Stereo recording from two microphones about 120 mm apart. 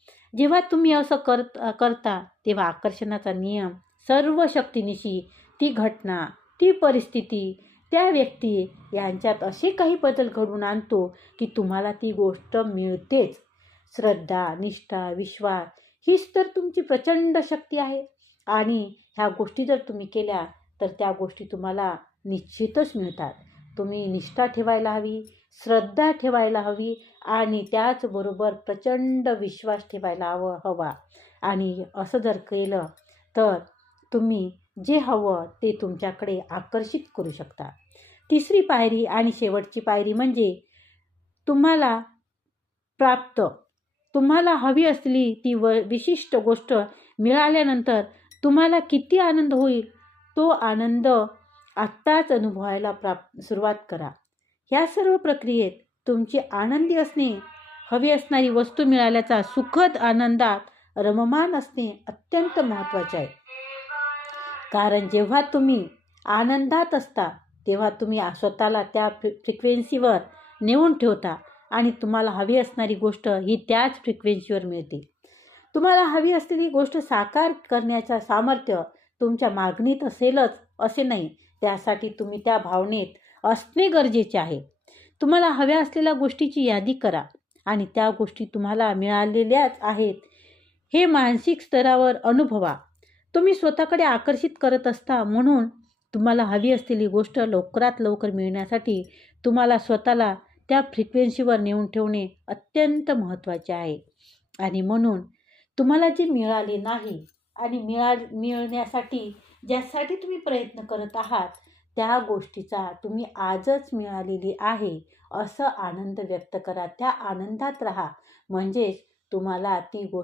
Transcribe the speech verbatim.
जेव्हा तुम्ही असं कर करता तेव्हा आकर्षणाचा नियम सर्व शक्तीनिशी ती घटना, ती परिस्थिती, त्या व्यक्ती यांच्यात असे काही बदल घडवून आणतो की तुम्हाला ती गोष्ट मिळतेच. श्रद्धा, निष्ठा, विश्वास हीच तर तुमची प्रचंड शक्ती आहे. आणि ह्या गोष्टी जर तुम्ही केल्या तर त्या गोष्टी तुम्हाला निश्चितच मिळतात. तुम्ही निष्ठा ठेवायला हवी, श्रद्धा ठेवायला हवी आणि त्याचबरोबर प्रचंड विश्वास ठेवायला हवं हवा आणि असं जर केलं तर तुम्ही जे हवं ते तुमच्याकडे आकर्षित करू शकता. तिसरी पायरी आणि शेवटची पायरी म्हणजे तुम्हाला प्राप्त तुम्हाला हवी असलेली ती व विशिष्ट गोष्ट मिळाल्यानंतर तुम्हाला किती आनंद होईल तो आनंद आत्ताच अनुभवायला प्राप्त सुरुवात करा. ह्या सर्व प्रक्रियेत तुमची आनंदी असणे, हवी असणारी वस्तू मिळाल्याचा सुखद आनंदात रममान असणे अत्यंत महत्त्वाचे आहे. कारण जेव्हा तुम्ही आनंदात असता तेव्हा तुम्ही स्वतःला त्या फ्रिक्वेन्सीवर नेऊन ठेवता आणि तुम्हाला हवी असणारी गोष्ट ही त्याच फ्रिक्वेन्सीवर मिळते. तुम्हाला हवी असलेली गोष्ट साकार करण्याचं सामर्थ्य तुमच्या मागणीत असेलच असे नाही, त्यासाठी तुम्ही त्या भावनेत असणे गरजेचे आहे. तुम्हाला हव्या असलेल्या गोष्टीची यादी करा आणि त्या गोष्टी तुम्हाला मिळालेल्याच आहेत हे मानसिक स्तरावर अनुभवा. तुम्ही स्वतःकडे आकर्षित करत असता म्हणून तुम्हाला हवी असलेली गोष्ट लवकरात लवकर मिळण्यासाठी तुम्हाला स्वतःला त्या फ्रिक्वेन्सीवर नेऊन ठेवणे अत्यंत महत्त्वाचे आहे. आणि म्हणून तुम्हाला जे मिळाले नाही आणि मिळा मिळण्यासाठी ज्यासाठी तुम्ही प्रयत्न करत आहात त्या गोष्टीचा तुम्ही आजच मिळालेली आहे असं आनंद व्यक्त करा. त्या आनंदात राहा, म्हणजेच तुम्हाला ती गोष्ट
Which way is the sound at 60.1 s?
Centre (ahead or behind).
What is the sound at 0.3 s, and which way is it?
A woman's voice, 15° left (ahead or behind).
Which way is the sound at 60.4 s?
15° left (ahead or behind).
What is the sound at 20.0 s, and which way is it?
A woman's voice, 35° left (ahead or behind).